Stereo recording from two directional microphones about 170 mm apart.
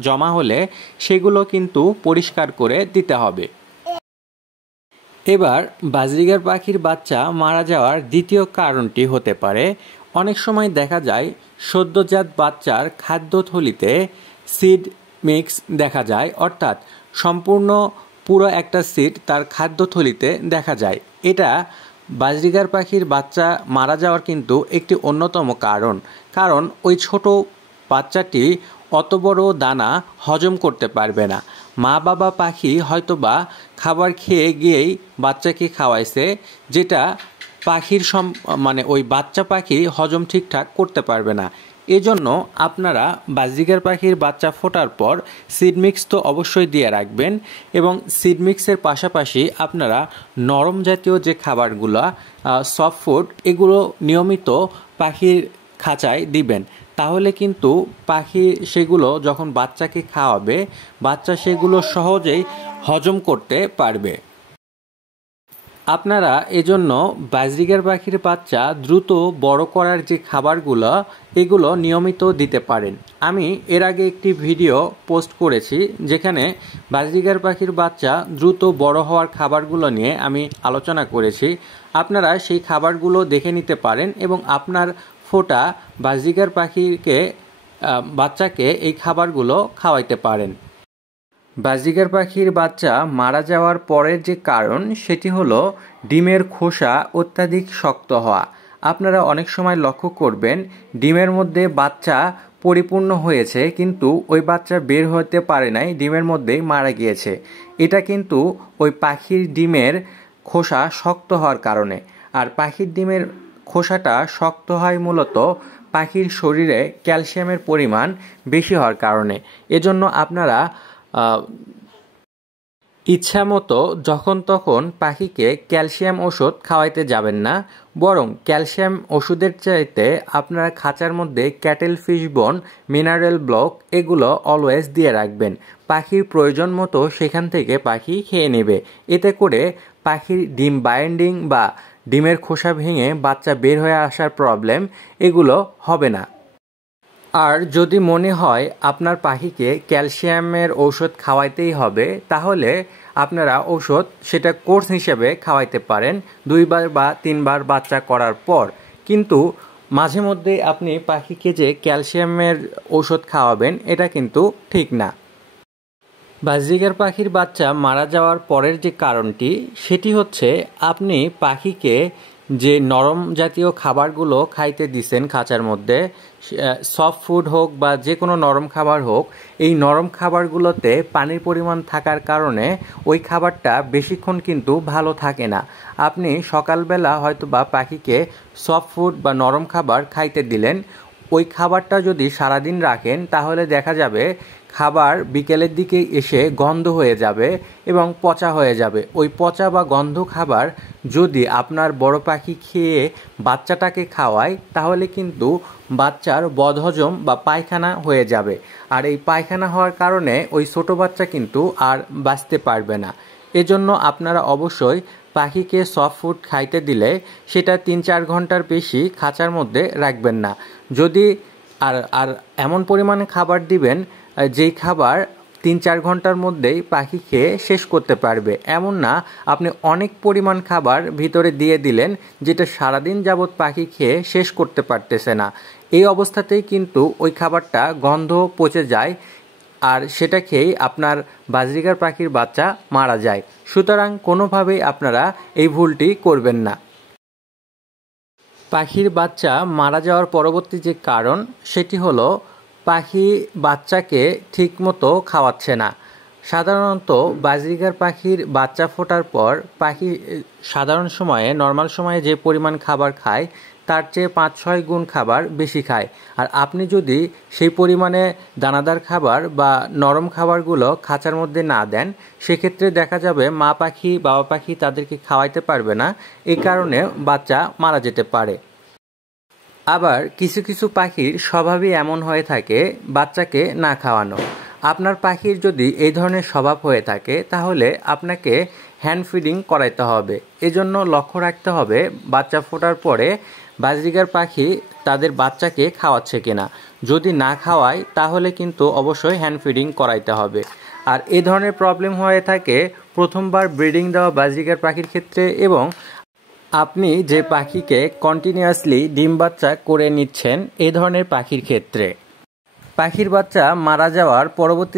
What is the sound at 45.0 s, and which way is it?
Speech, 40° right (ahead or behind).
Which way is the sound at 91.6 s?
25° right (ahead or behind).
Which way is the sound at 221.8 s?
30° right (ahead or behind).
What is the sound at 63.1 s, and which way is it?
Speech, 35° right (ahead or behind).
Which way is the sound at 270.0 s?
20° right (ahead or behind).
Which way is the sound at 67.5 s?
35° right (ahead or behind).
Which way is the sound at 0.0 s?
40° right (ahead or behind).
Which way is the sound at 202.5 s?
20° right (ahead or behind).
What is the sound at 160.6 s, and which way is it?
Speech, 45° right (ahead or behind).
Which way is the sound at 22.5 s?
25° right (ahead or behind).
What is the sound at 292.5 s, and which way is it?
Speech, 15° right (ahead or behind).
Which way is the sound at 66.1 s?
30° right (ahead or behind).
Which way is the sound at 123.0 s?
30° right (ahead or behind).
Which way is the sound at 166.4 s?
25° right (ahead or behind).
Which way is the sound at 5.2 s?
35° right (ahead or behind).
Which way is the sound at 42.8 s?
40° right (ahead or behind).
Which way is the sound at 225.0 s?
20° right (ahead or behind).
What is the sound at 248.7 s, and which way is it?
Speech, 25° right (ahead or behind).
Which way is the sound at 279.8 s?
20° right (ahead or behind).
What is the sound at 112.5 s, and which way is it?
Speech, 20° right (ahead or behind).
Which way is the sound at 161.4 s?
25° right (ahead or behind).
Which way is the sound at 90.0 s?
30° right (ahead or behind).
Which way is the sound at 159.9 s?
20° right (ahead or behind).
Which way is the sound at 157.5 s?
15° right (ahead or behind).